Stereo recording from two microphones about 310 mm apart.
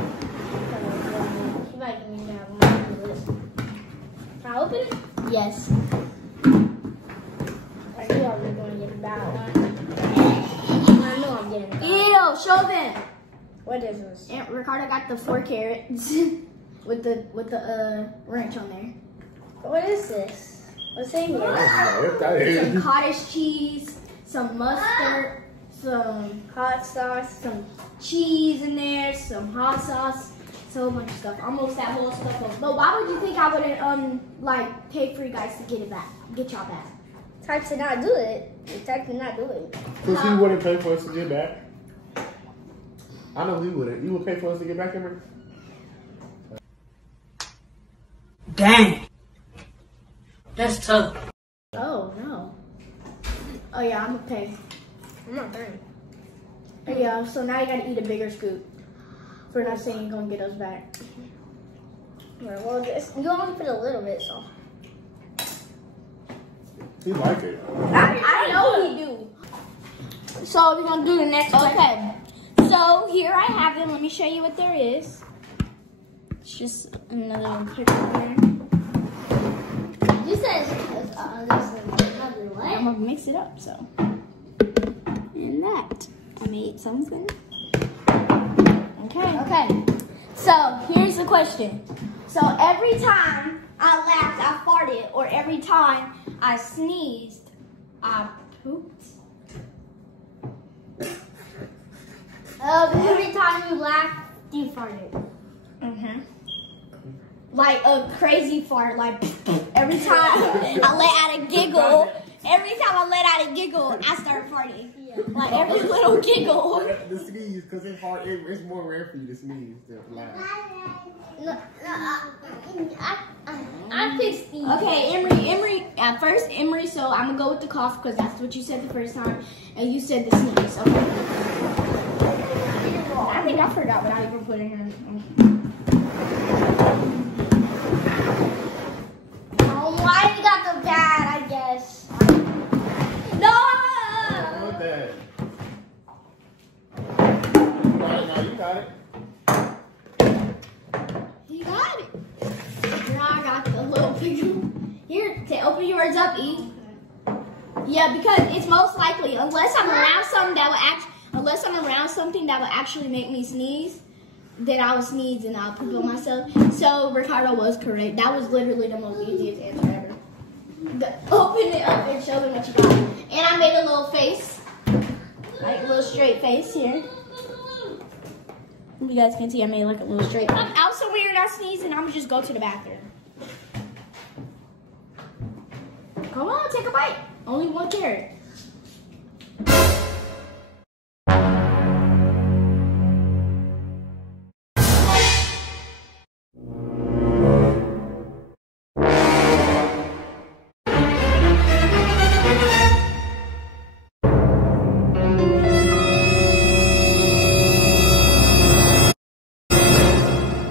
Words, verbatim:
Open it? Yes. I knew I was going to get a bad one. I know I'm getting a bad one. Ew, show them. What is this? And Ricardo got the four carrots with the with the uh, ranch on there. What is this? What's in here? I don't know what that is. Some cottage cheese, some mustard, some hot sauce, some cheese in there, some hot sauce. So much stuff, almost that whole stuff. But why would you think I wouldn't um like pay for you guys to get it back, get y'all back? Type to not do it. You type to not do it. Because he wouldn't pay for us to get back. I know he wouldn't. You would pay for us to get back, Emery? Dang, that's tough. Oh no. Oh yeah, I'm gonna pay. I'm not paying. Oh, yeah. So now you gotta eat a bigger scoop. For not saying you're gonna get us back. Well, you only put a little bit, so. He like it. I, I know he do. So we're gonna do the next one. Okay. So here I have them. Let me show you what there is. It's just another picture here. You said uh, there's another what? I'm gonna mix it up. So and that I made something. Okay. Okay. So here's the question. So every time I laughed, I farted, or every time I sneezed, I pooped. Um, every time you laughed, you farted. Mm-hmm. Like a crazy fart. Like every time I let out a giggle, every time I let out a giggle, I start farting. Like every little giggle. The sneeze, because it's hard. It, it's more rare for you to sneeze than laugh. No, no, I, I, I, I picked sneeze. Okay, Emery, Emery. At first, Emery. So I'm gonna go with the cough because that's what you said the first time, and you said the sneeze. Okay. I think I forgot what I even put in here. Oh, why you got the bad? I guess. No. That. Right, now you got it. You got it. Now I got the little picture. Here, to open yours up, E. Yeah, because it's most likely, unless I'm around something that will act, unless I'm around something that will actually make me sneeze, then I will sneeze and I'll poop on myself. So Ricardo was correct. That was literally the most easiest answer ever. The, open it up and show them what you got. And I made a little face. Like a little straight face here. You guys can see I made like a little straight face. Also, when you're not sneezing, I'm gonna just go to the bathroom. Come on, take a bite. Only one carrot.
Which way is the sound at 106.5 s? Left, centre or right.
Centre.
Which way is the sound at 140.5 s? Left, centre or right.
Centre.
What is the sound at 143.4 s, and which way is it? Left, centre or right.
Female singing, centre.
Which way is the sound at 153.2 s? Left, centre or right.
Left.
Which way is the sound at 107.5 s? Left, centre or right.
Left.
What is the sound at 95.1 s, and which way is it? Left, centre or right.
A woman's voice, left.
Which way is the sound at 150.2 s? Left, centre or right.
Centre.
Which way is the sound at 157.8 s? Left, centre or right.
Left.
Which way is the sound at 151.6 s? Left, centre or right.
Left.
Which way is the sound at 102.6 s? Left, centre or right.
Centre.